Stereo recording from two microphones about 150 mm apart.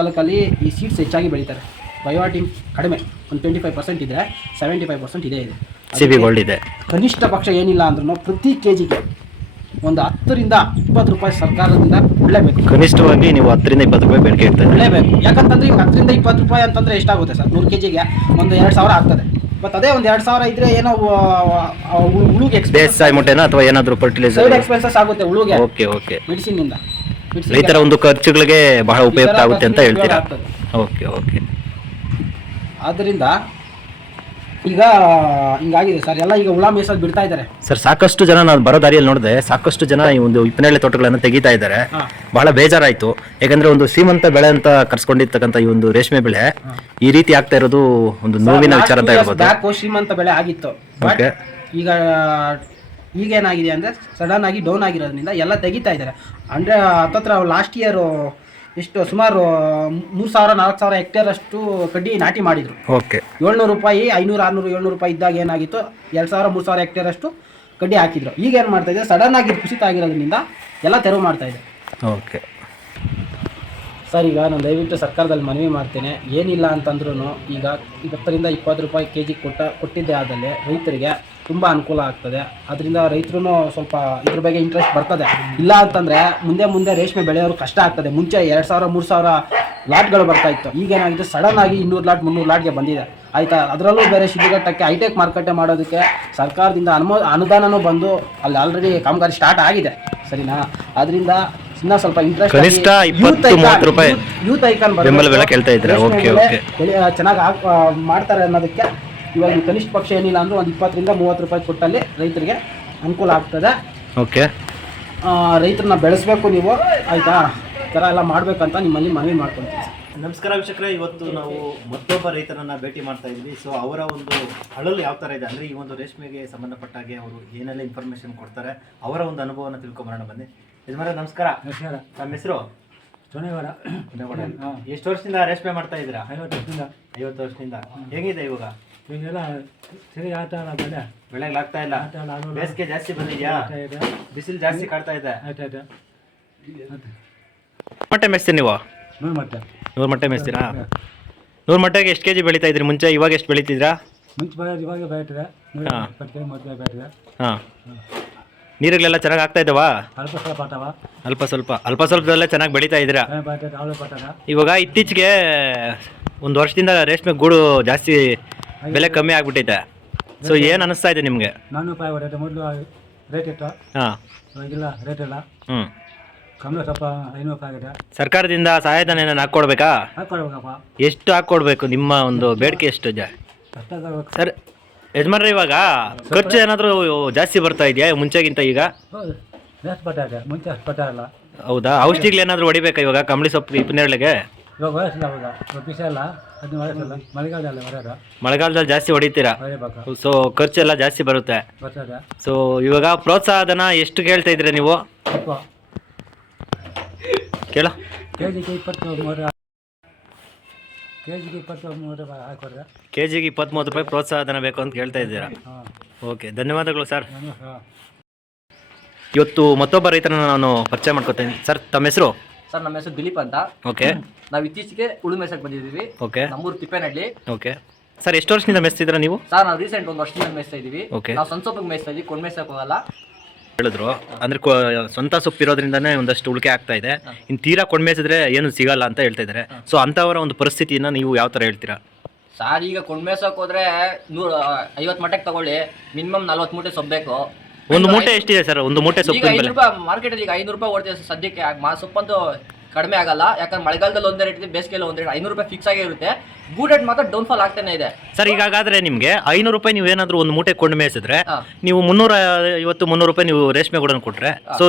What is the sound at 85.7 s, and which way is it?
Speech, 25° right (ahead or behind).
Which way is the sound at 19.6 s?
15° right (ahead or behind).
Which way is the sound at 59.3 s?
10° right (ahead or behind).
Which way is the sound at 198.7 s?
10° right (ahead or behind).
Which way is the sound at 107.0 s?
20° right (ahead or behind).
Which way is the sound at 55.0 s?
40° right (ahead or behind).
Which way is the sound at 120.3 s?
60° right (ahead or behind).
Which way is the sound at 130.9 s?
15° right (ahead or behind).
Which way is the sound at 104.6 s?
20° right (ahead or behind).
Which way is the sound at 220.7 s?
10° right (ahead or behind).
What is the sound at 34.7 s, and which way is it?
Speech, 5° right (ahead or behind).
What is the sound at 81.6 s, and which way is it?
Speech, 15° right (ahead or behind).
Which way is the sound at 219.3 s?
10° right (ahead or behind).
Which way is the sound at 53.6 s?
40° right (ahead or behind).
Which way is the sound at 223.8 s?
10° right (ahead or behind).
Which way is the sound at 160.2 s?
20° right (ahead or behind).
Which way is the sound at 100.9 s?
25° right (ahead or behind).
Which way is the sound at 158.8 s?
5° right (ahead or behind).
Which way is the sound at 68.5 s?
30° right (ahead or behind).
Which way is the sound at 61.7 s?
30° right (ahead or behind).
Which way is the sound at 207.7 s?
5° right (ahead or behind).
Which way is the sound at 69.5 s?
15° right (ahead or behind).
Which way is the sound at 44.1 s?
20° left (ahead or behind).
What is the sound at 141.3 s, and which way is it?
A man's voice, 10° right (ahead or behind).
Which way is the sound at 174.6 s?
20° right (ahead or behind).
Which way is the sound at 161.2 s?
5° right (ahead or behind).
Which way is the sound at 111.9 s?
30° right (ahead or behind).